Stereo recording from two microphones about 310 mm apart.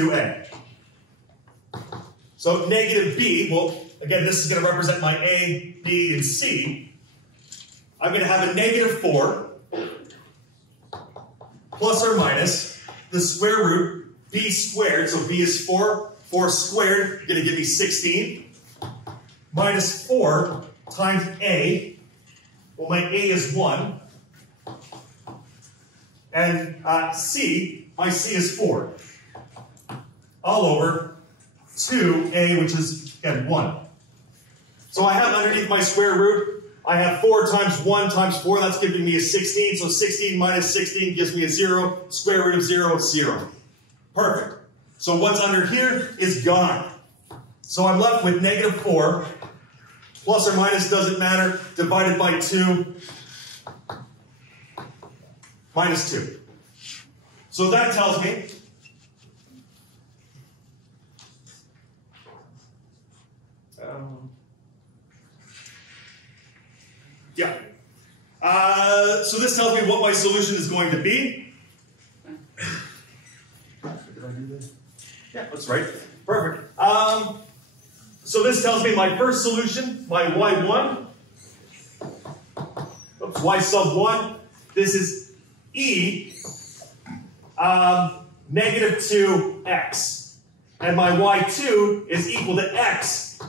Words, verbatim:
A. So negative B, well, again, this is going to represent my A, B, and C. I'm going to have a negative four plus or minus the square root B squared. So B is four. four squared, going to give me sixteen. Minus four times A. Well, my A is one. And uh, C, my C is four. All over two A, which is, again, one. So I have underneath my square root, I have four times one times four. That's giving me a sixteen. So sixteen minus sixteen gives me a zero. Square root of zero is zero. Perfect. So what's under here is gone. So I'm left with negative four, plus or minus doesn't matter, divided by two, minus two. So that tells me um, yeah. Uh, so this tells me what my solution is going to be. Did I do this? Yeah, that's right. Perfect. Um, so this tells me my first solution, my y one, oops, y sub one, this is e um, negative two x. And my y two is equal to x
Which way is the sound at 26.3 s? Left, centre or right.
Centre.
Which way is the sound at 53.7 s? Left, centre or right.
Centre.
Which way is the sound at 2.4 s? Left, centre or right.
Centre.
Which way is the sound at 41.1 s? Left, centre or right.
Centre.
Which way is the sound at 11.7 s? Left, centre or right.
Centre.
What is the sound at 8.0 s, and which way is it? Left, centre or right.
A man's voice, centre.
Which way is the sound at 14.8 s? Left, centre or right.
Centre.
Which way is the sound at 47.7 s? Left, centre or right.
Centre.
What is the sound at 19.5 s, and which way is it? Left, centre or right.
A man's voice, centre.